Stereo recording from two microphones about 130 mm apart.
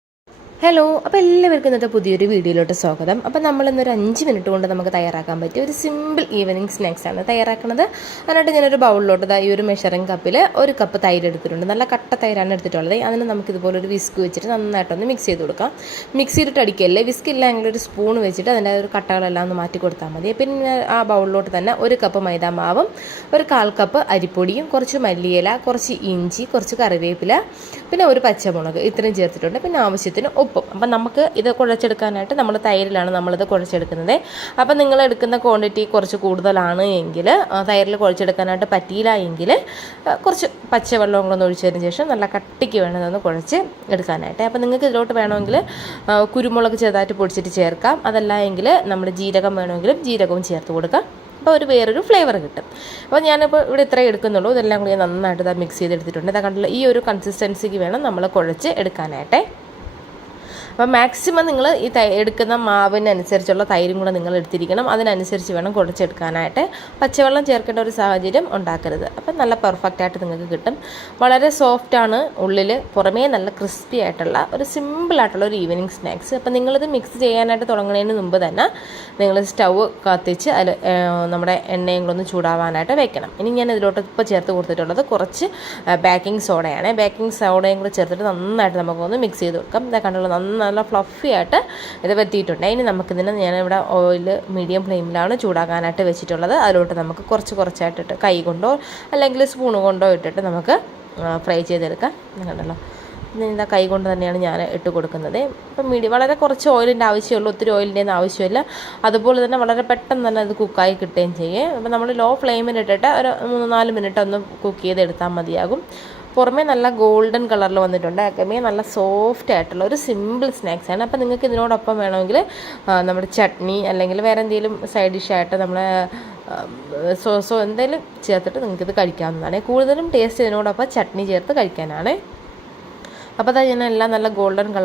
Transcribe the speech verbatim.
Hello, അപ്പോൾ എല്ലാവർക്കും ഇന്നത്തെ പുതിയൊരു വീഡിയോയിലോട്ട് സ്വാഗതം. അപ്പോൾ നമ്മളിന്നൊരു അഞ്ച് മിനിറ്റ് കൊണ്ട് നമുക്ക് തയ്യാറാക്കാൻ പറ്റിയ ഒരു സിമ്പിൾ ഈവനിങ് സ്നാക്സാണ് തയ്യാറാക്കുന്നത്. അതിനായിട്ട് ഞാനൊരു ബൗളിലോട്ട് ഈ ഒരു മെഷറിംഗ് കപ്പിൽ ഒരു കപ്പ് തൈര് എടുത്തിട്ടുണ്ട്. നല്ല കട്ട തൈരാണ് എടുത്തിട്ടുള്ളത്. അതിന് നമുക്കിതുപോലെ ഒരു വിസ്ക് വെച്ചിട്ട് നന്നായിട്ടൊന്ന് മിക്സ് ചെയ്ത് കൊടുക്കാം. മിക്സ് ചെയ്തിട്ട് അടിക്കല്ലേ, വിസ്ക് ഇല്ലെങ്കിൽ ഒരു സ്പൂൺ വെച്ചിട്ട് അതിൻ്റെ ഒരു കട്ടകളെല്ലാം ഒന്ന് മാറ്റി കൊടുത്താൽ മതി. പിന്നെ ആ ബൗളിലോട്ട് തന്നെ ഒരു കപ്പ് മൈദാമാവും, ഒരു കാൽ കപ്പ് അരിപ്പൊടിയും, കുറച്ച് മല്ലിയില, കുറച്ച് ഇഞ്ചി, കുറച്ച് കറിവേപ്പില, പിന്നെ ഒരു പച്ചമുളക് ഇത്രയും ചേർത്തിട്ടുണ്ട്. പിന്നെ ആവശ്യത്തിന് ഉപ്പും. അപ്പം നമുക്ക് ഇത് കുഴച്ചെടുക്കാനായിട്ട് നമ്മൾ തൈരിലാണ് നമ്മളിത് കുഴച്ചെടുക്കുന്നത്. അപ്പം നിങ്ങൾ എടുക്കുന്ന ക്വാണ്ടിറ്റി കുറച്ച് കൂടുതലാണ് എങ്കിൽ, തൈരിൽ കുഴച്ചെടുക്കാനായിട്ട് പറ്റിയില്ല എങ്കിൽ കുറച്ച് പച്ചവെള്ളം കൂടെ ഒഴിച്ചതിന് ശേഷം നല്ല കട്ടിക്ക് വേണമെന്ന് കുഴച്ച് എടുക്കാനായിട്ട്. അപ്പം നിങ്ങൾക്ക് ഇതിലോട്ട് വേണമെങ്കിൽ കുരുമുളക് ചെറുതായിട്ട് പൊടിച്ചിട്ട് ചേർക്കാം. അതല്ല എങ്കിൽ നമ്മൾ ജീരകം വേണമെങ്കിലും ജീരകവും ചേർത്ത് കൊടുക്കാം. അപ്പോൾ ഒരു വേറൊരു ഫ്ലേവർ കിട്ടും. അപ്പോൾ ഞാനിപ്പോൾ ഇവിടെ ഇത്രയും എടുക്കുന്നുള്ളൂ. ഇതെല്ലാം കൂടി നന്നായിട്ട് ഇതാ മിക്സ് ചെയ്തെടുത്തിട്ടുണ്ട്. ഇതാ കണ്ടില്ല, ഈ ഒരു കൺസിസ്റ്റൻസിക്ക് വേണം നമ്മൾ കുഴച്ച് എടുക്കാനായിട്ട്. അപ്പോൾ മാക്സിമം നിങ്ങൾ ഈ തൈ എടുക്കുന്ന മാവിനനുസരിച്ചുള്ള തൈരും കൂടെ നിങ്ങൾ എടുത്തിരിക്കണം. അതിനനുസരിച്ച് വേണം കുഴച്ചെടുക്കാനായിട്ട്. പച്ചവെള്ളം ചേർക്കേണ്ട ഒരു സാഹചര്യം ഉണ്ടാക്കരുത്. അപ്പം നല്ല പെർഫെക്റ്റായിട്ട് നിങ്ങൾക്ക് കിട്ടും. വളരെ സോഫ്റ്റാണ് ഉള്ളിൽ, പുറമേ നല്ല ക്രിസ്പി ആയിട്ടുള്ള ഒരു സിമ്പിളായിട്ടുള്ള ഒരു ഈവനിങ് സ്നാക്സ്. അപ്പം നിങ്ങളിത് മിക്സ് ചെയ്യാനായിട്ട് തുടങ്ങുന്നതിന് മുമ്പ് തന്നെ നിങ്ങൾ സ്റ്റൗ കത്തിച്ച് അതിൽ നമ്മുടെ എണ്ണയും കൂടെ ഒന്ന് ചൂടാവാനായിട്ട് വെക്കണം. ഇനി ഞാൻ ഇതിലോട്ട് ഇപ്പോൾ ചേർത്ത് കൊടുത്തിട്ടുള്ളത് കുറച്ച് ബേക്കിംഗ് സോഡയാണ്. ബേക്കിംഗ് സോഡയും കൂടെ ചേർത്തിട്ട് നന്നായിട്ട് നമുക്കൊന്ന് മിക്സ് ചെയ്ത് കൊടുക്കാം. ഇതാ കണ്ടുള്ള നന്നായി നല്ല ഫ്ലഫി ആയിട്ട് ഇത് പറ്റിയിട്ടുണ്ട്. ഇനി നമുക്കിതിന് ഞാനിവിടെ ഓയിൽ മീഡിയം ഫ്ലെയിമിലാണ് ചൂടാക്കാനായിട്ട് വെച്ചിട്ടുള്ളത്. അതിലോട്ട് നമുക്ക് കുറച്ച് കുറച്ചായിട്ടിട്ട് കൈ കൊണ്ടോ അല്ലെങ്കിൽ സ്പൂൺ കൊണ്ടോ ഇട്ടിട്ട് നമുക്ക് ഫ്രൈ ചെയ്തെടുക്കാം. കണ്ടല്ലോ, ഇതാ കൈ കൊണ്ട് തന്നെയാണ് ഞാൻ ഇട്ട് കൊടുക്കുന്നത്. ഇപ്പം മീഡിയം വളരെ കുറച്ച് ഓയിലിൻ്റെ ആവശ്യമുള്ളൂ, ഒത്തിരി ഓയിലിൻ്റെ ഒന്നും ആവശ്യമില്ല. അതുപോലെ തന്നെ വളരെ പെട്ടെന്ന് തന്നെ അത് കുക്കായി കിട്ടുകയും ചെയ്യും. അപ്പം നമ്മൾ ലോ ഫ്ലെയിമിലിട്ടിട്ട് ഒരു മൂന്ന് നാല് മിനിറ്റ് ഒന്ന് കുക്ക് ചെയ്തെടുത്താൽ മതിയാകും. പുറമേ നല്ല ഗോൾഡൻ കളറിൽ വന്നിട്ടുണ്ട്. അകമേ നല്ല സോഫ്റ്റ് ആയിട്ടുള്ള ഒരു സിമ്പിൾ സ്നാക്സാണ്. അപ്പോൾ നിങ്ങൾക്ക് ഇതിനോടൊപ്പം വേണമെങ്കിൽ നമ്മുടെ ചട്നി അല്ലെങ്കിൽ വേറെ എന്തെങ്കിലും സൈഡ് ഡിഷായിട്ട് നമ്മൾ സോസോ എന്തെങ്കിലും ചേർത്തിട്ട് നിങ്ങൾക്കിത് കഴിക്കാവുന്നതാണ്. കൂടുതലും ടേസ്റ്റ് ഇതിനോടൊപ്പം ചട്നി ചേർത്ത് കഴിക്കാനാണ്. അപ്പോൾ അതാ ഞാൻ എല്ലാം നല്ല ഗോൾഡൻ കളർ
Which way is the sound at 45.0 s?
Centre (ahead or behind).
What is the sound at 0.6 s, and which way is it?
A woman's voice, 15° right (ahead or behind).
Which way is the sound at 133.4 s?
Centre (ahead or behind).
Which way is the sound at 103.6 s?
5° right (ahead or behind).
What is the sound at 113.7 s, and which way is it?
A woman's voice, centre (ahead or behind).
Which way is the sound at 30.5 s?
5° right (ahead or behind).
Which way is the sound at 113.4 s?
15° left (ahead or behind).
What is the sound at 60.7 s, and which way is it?
A woman's voice, centre (ahead or behind).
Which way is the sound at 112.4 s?
Centre (ahead or behind).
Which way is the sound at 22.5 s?
20° right (ahead or behind).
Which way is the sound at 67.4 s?
Centre (ahead or behind).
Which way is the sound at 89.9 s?
Centre (ahead or behind).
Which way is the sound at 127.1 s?
5° left (ahead or behind).